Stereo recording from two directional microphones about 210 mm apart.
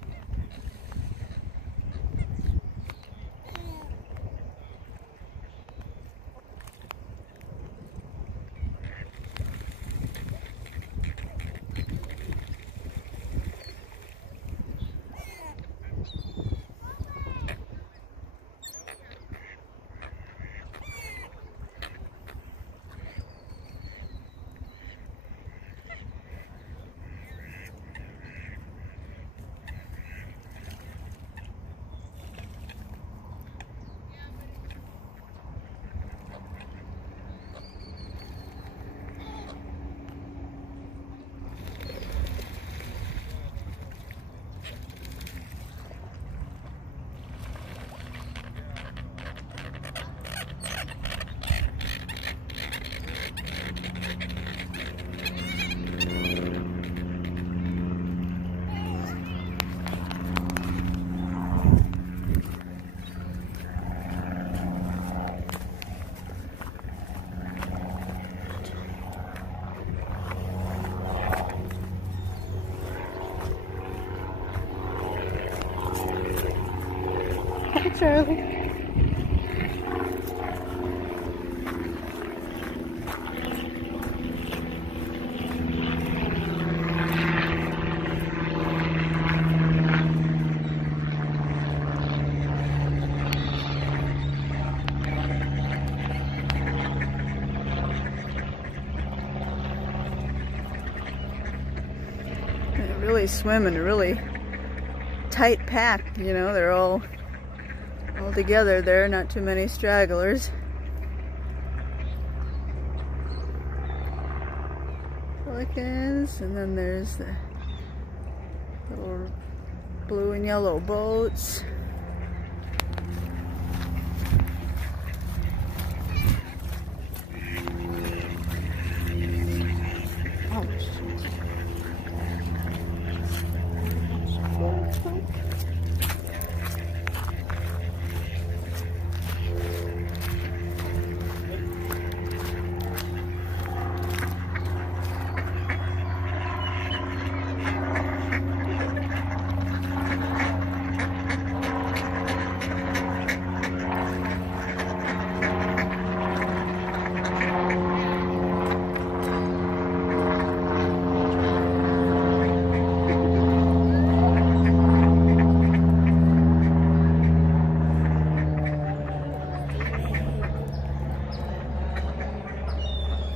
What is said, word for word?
Charlie. They really swim in a really tight pack, you know, they're all all together there, not too many stragglers. Pelicans, and then there's the little blue and yellow boats. Oh,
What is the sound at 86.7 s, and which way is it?
Vehicle, 15° left (ahead or behind).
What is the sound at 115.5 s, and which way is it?
Speech, 20° left (ahead or behind).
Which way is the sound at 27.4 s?
50° right (ahead or behind).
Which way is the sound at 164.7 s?
15° right (ahead or behind).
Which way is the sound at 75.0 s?
50° right (ahead or behind).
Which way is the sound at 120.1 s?
20° left (ahead or behind).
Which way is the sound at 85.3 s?
30° left (ahead or behind).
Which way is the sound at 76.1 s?
45° right (ahead or behind).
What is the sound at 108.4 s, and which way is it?
Speech, 15° left (ahead or behind).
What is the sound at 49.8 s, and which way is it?
Dog, 10° left (ahead or behind).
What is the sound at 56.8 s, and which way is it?
Vehicle, 55° left (ahead or behind).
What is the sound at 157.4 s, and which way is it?
Vehicle, 5° right (ahead or behind).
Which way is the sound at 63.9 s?
45° right (ahead or behind).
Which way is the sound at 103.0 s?
15° left (ahead or behind).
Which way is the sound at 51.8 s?
55° left (ahead or behind).